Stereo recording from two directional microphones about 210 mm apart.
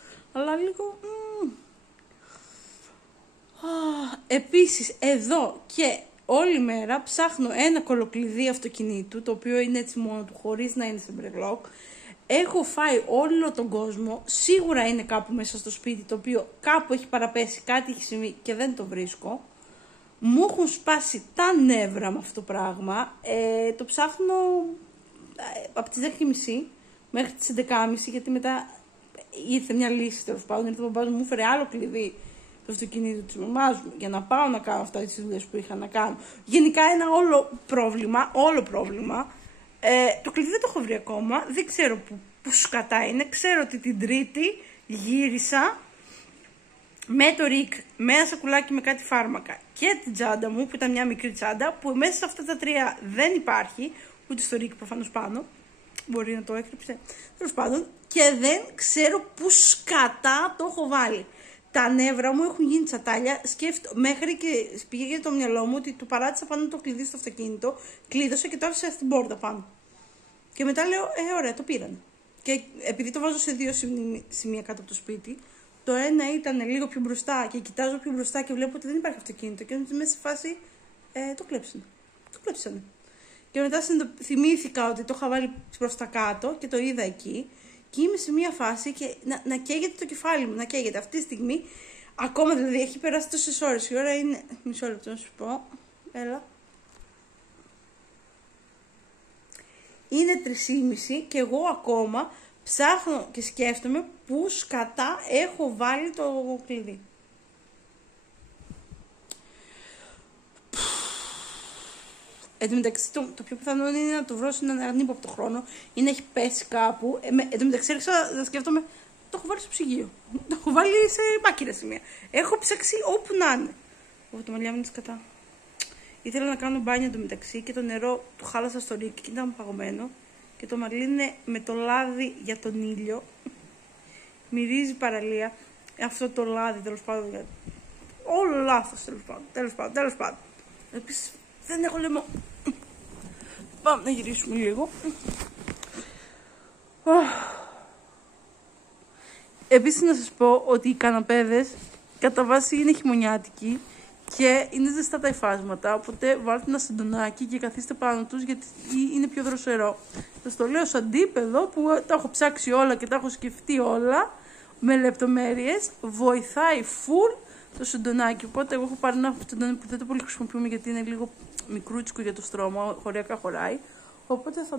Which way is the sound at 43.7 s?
5° left (ahead or behind).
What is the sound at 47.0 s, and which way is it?
A woman's voice, 10° left (ahead or behind).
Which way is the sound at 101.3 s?
5° left (ahead or behind).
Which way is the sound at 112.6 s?
Centre (ahead or behind).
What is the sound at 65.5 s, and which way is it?
A woman's voice, 10° left (ahead or behind).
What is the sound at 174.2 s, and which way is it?
Speech, 15° left (ahead or behind).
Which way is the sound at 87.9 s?
Centre (ahead or behind).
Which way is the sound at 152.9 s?
Centre (ahead or behind).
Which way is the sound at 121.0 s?
10° left (ahead or behind).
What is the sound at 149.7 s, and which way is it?
A woman's voice, centre (ahead or behind).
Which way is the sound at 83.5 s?
5° left (ahead or behind).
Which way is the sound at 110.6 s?
Centre (ahead or behind).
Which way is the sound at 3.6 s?
Centre (ahead or behind).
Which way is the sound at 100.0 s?
15° left (ahead or behind).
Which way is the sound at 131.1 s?
5° left (ahead or behind).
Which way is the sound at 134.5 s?
5° left (ahead or behind).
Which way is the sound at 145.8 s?
Centre (ahead or behind).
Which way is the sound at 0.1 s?
5° left (ahead or behind).